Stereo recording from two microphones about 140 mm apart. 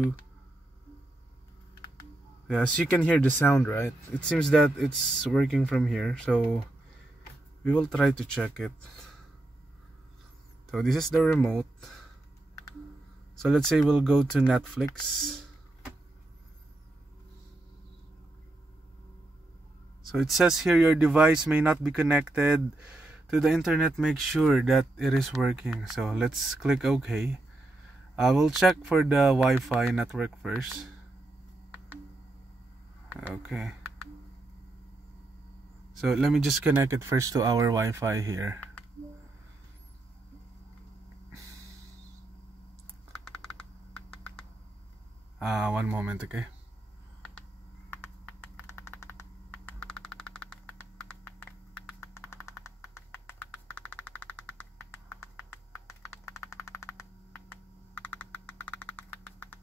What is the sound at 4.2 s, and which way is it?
Speech, 5° left (ahead or behind).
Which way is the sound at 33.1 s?
5° right (ahead or behind).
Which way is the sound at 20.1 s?
Centre (ahead or behind).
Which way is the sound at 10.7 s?
Centre (ahead or behind).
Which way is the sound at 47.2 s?
10° left (ahead or behind).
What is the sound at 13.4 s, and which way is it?
Speech, 5° left (ahead or behind).